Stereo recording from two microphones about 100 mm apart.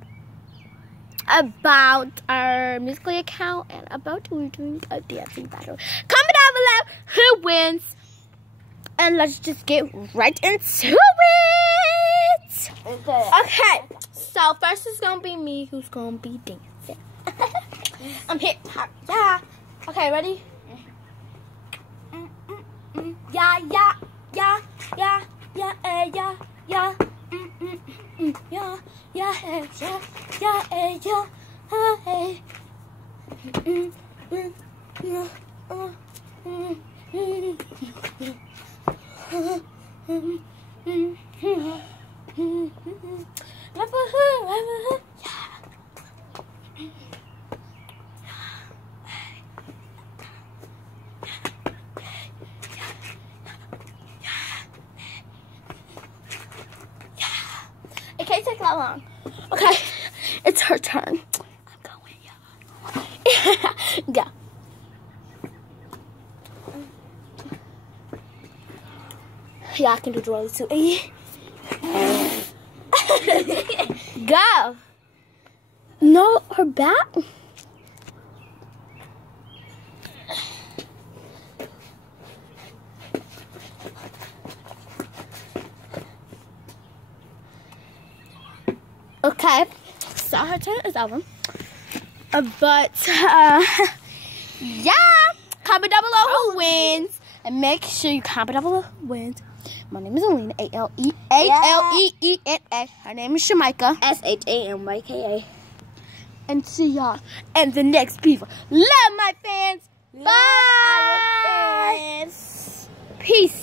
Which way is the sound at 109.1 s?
25° right (ahead or behind).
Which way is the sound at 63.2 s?
45° right (ahead or behind).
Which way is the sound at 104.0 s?
55° right (ahead or behind).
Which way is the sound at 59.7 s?
40° right (ahead or behind).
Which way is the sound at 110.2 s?
35° right (ahead or behind).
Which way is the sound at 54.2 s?
20° right (ahead or behind).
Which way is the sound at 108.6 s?
40° right (ahead or behind).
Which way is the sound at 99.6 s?
40° right (ahead or behind).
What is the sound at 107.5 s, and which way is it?
A woman's voice, 25° right (ahead or behind).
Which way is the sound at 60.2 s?
25° right (ahead or behind).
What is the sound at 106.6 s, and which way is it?
A woman's voice, 35° left (ahead or behind).